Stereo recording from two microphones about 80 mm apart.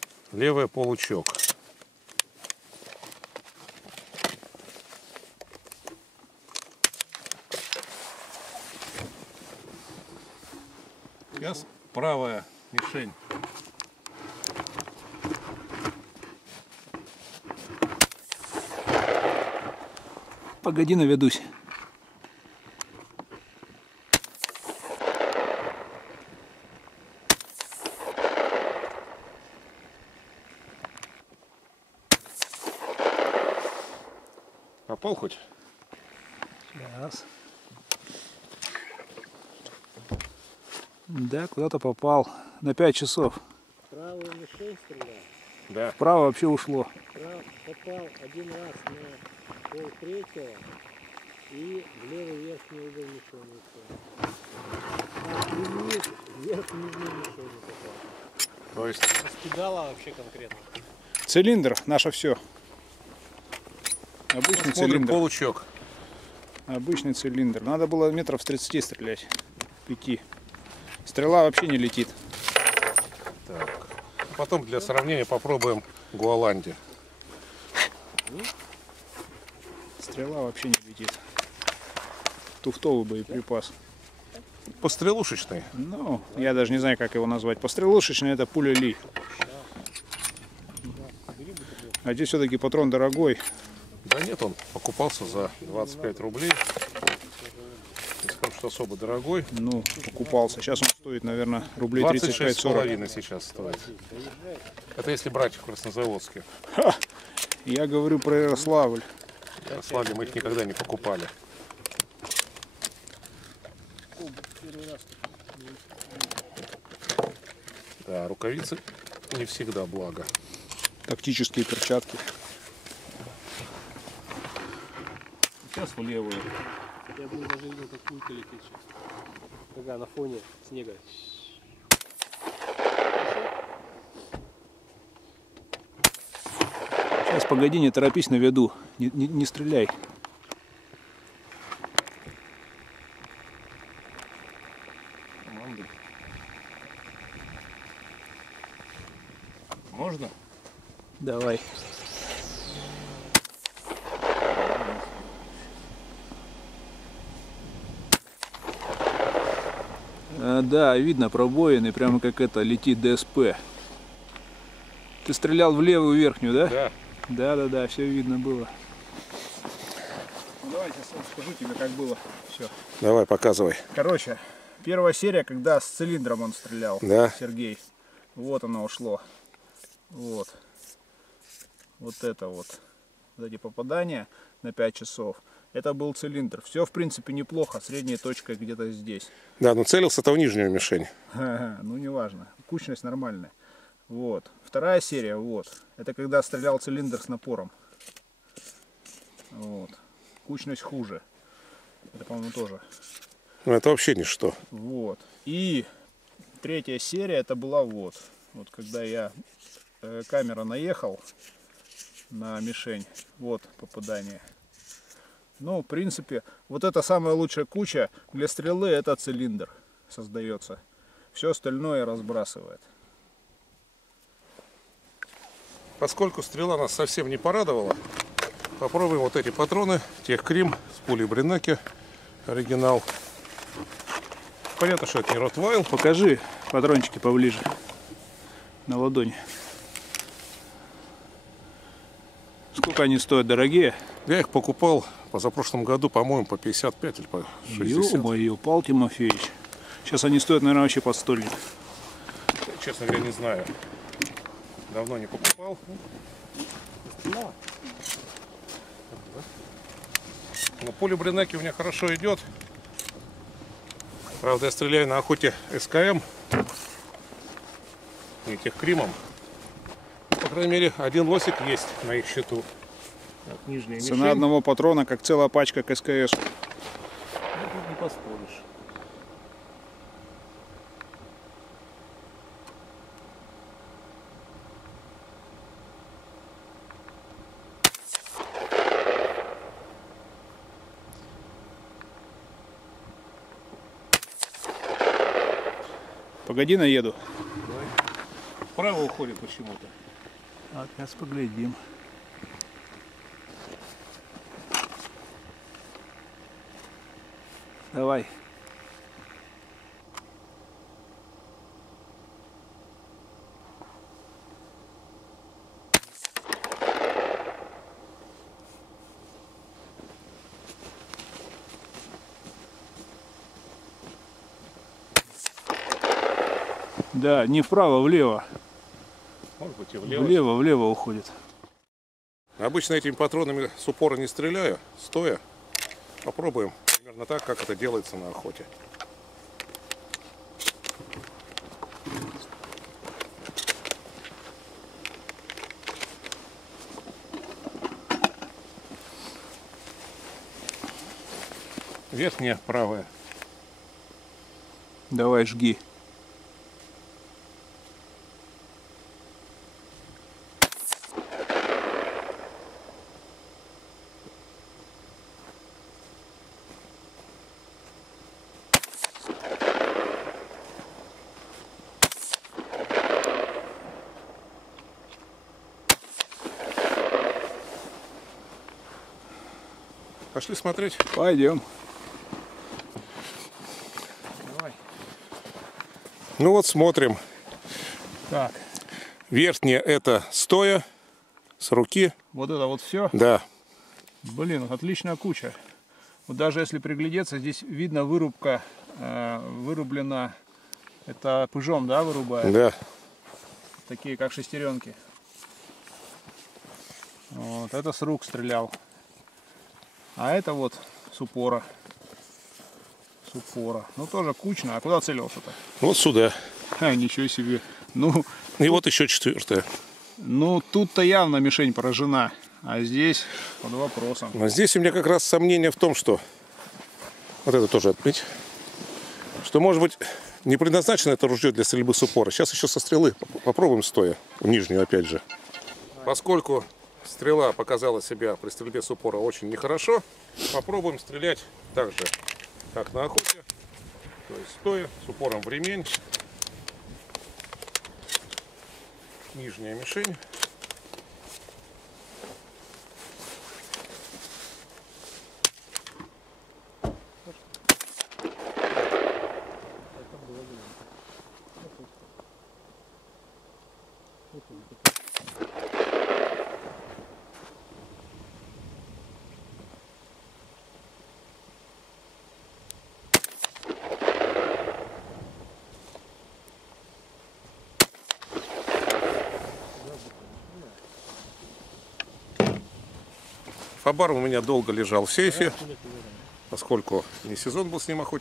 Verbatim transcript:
Левый получок. Сейчас правая мишень. Погоди, наведусь. Попал хоть? Сейчас. Да, куда-то попал. На пять часов. Правую мишень стрелял? Да. Вправо вообще ушло. Прав попал один раз на пол третьего и в левый верхний угол мишени ушел. А вниз вверх нижнюю мишень попал. То есть? Раскидала вообще конкретно. Цилиндр, наше все. Обычный цилиндр. Получок. Обычный цилиндр. Надо было метров с тридцати стрелять. Пяти. Стрела вообще не летит. Так. Потом для сравнения попробуем Гуаланди. Стрела вообще не летит. Туфтовый боеприпас. Пострелушечный. Ну, я даже не знаю, как его назвать. Пострелушечный — это пуля Ли. А здесь все-таки патрон дорогой. Да нет, он покупался за двадцать пять рублей. Не скажу, что особо дорогой. Ну, покупался. Сейчас он стоит, наверное, рублей тридцать пять сорок. двадцать шесть с половиной сейчас стоит. Это если брать в Краснозаводске. Ха! Я говорю про Ярославль. В Ярославле мы их никогда не покупали. Да, рукавицы не всегда благо. Тактические перчатки. Сейчас в левую. Я бы даже видел, как пулька летит сейчас. Ага, на фоне снега. Сейчас погоди, не торопись, наведу. Не, не, не стреляй. Можно? Давай. А, да, видно пробоины, прямо как это летит ДСП. Ты стрелял в левую верхнюю, да? Да. Да, да, да, все видно было. Ну, давайте я скажу тебе, как было. Все. Давай, показывай. Короче, первая серия, когда с цилиндром он стрелял, да. Сергей. Вот оно ушло. Вот. Вот это вот. Эти попадания на пять часов. Это был цилиндр. Все, в принципе, неплохо. Средняя точка где-то здесь. Да, но целился-то в нижнюю мишень. Ага, ну, неважно. Кучность нормальная. Вот. Вторая серия, вот. Это когда стрелял цилиндр с напором. Вот. Кучность хуже. Это, по-моему, тоже. Ну, это вообще ничто. Вот. И третья серия, это была вот. Вот, когда я... Э, камера наехал на мишень. Вот попадание. Ну, в принципе, вот эта самая лучшая куча для стрелы, это цилиндр создается. Все остальное разбрасывает. Поскольку стрела нас совсем не порадовала, попробуем вот эти патроны Техкрим с пулей Бринеки. Оригинал. Понятно, что это не Ротвейл. Покажи патрончики поближе. На ладони. Сколько они стоят, дорогие? Я их покупал позапрошлом году, по-моему, по пятьдесят пять или по шестьдесят. Ё-моё, Павел Тимофеевич. Сейчас они стоят, наверное, вообще под стольник. Честно говоря, не знаю. Давно не покупал. Но пуля Бринеки у меня хорошо идет. Правда, я стреляю на охоте СКМ, не техкримом. По крайней мере, один лосик есть на их счету. Так, нижняя мишень. Цена одного патрона, как целая пачка к СКС. Не поспоришь. Погоди, наеду. Давай. Вправо уходит почему-то. А, сейчас поглядим. Давай. Да, не вправо, влево. Может быть и влево. Влево, влево уходит. Обычно этими патронами с упора не стреляю, стоя. Попробуем примерно так, как это делается на охоте. Верхняя, правая. Давай, жги. Пошли смотреть? Пойдем. Давай. Ну вот смотрим. Так. Верхняя это стоя, с руки. Вот это вот все? Да. Блин, отличная куча. Вот даже если приглядеться, здесь видно вырубка, э, вырублена, это пыжом, да, вырубает? Да. Такие как шестеренки. Вот, это с рук стрелял. А это вот с упора. С упора. Ну тоже кучно. А куда целился-то? Вот сюда. А, ничего себе. Ну, и тут... вот еще четвертая. Ну, тут-то явно мишень поражена. А здесь под вопросом. А здесь у меня как раз сомнение в том, что... Вот это тоже отметь. Что, может быть, не предназначено это ружье для стрельбы с упора. Сейчас еще со стрелы попробуем стоя. Нижнюю опять же. Поскольку... стрела показала себя при стрельбе с упора очень нехорошо. Попробуем стрелять так же, как на охоте. То есть стоя, с упором в ремень. Нижняя мишень. Фабар у меня долго лежал в сейфе, поскольку не сезон был с ним охотиться.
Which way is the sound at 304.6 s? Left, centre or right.
Left.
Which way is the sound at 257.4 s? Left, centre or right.
Centre.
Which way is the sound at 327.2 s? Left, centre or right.
Centre.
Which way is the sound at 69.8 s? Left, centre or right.
Centre.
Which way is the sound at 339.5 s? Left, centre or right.
Centre.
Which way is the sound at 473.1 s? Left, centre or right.
Centre.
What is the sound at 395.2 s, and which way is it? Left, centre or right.
Speech, centre.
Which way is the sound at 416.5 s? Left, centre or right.
Centre.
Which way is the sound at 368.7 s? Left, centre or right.
Centre.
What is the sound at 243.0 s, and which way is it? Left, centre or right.
Speech, centre.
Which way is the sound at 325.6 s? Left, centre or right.
Centre.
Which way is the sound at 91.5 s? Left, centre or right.
Centre.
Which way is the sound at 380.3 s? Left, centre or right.
Centre.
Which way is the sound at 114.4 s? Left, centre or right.
Centre.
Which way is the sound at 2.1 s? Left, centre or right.
Centre.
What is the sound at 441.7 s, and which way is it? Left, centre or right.
Speech, centre.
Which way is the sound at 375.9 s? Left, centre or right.
Centre.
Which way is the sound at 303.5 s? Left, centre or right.
Centre.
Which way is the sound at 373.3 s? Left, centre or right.
Centre.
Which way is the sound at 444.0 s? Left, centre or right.
Centre.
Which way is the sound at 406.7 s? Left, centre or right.
Centre.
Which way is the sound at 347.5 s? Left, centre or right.
Centre.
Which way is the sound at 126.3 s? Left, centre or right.
Centre.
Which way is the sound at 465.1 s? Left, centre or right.
Centre.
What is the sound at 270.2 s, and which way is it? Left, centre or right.
Chop, centre.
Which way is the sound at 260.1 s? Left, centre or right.
Centre.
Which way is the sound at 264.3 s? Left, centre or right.
Centre.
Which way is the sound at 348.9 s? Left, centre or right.
Centre.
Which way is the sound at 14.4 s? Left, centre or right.
Centre.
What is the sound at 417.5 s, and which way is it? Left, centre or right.
Speech, centre.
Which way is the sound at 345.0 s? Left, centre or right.
Centre.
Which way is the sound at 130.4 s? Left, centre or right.
Centre.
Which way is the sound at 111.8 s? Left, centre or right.
Centre.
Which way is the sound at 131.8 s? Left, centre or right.
Centre.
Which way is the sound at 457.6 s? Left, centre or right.
Centre.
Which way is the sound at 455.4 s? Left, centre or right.
Centre.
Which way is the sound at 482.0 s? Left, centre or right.
Centre.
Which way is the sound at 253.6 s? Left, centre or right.
Centre.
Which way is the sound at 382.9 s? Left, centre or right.
Centre.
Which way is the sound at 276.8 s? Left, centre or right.
Centre.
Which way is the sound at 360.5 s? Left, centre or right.
Centre.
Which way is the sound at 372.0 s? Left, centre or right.
Centre.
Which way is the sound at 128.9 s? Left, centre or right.
Centre.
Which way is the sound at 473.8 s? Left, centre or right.
Centre.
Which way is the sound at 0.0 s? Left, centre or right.
Centre.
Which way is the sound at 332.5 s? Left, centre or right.
Centre.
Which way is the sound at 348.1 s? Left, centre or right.
Left.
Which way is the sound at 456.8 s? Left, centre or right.
Centre.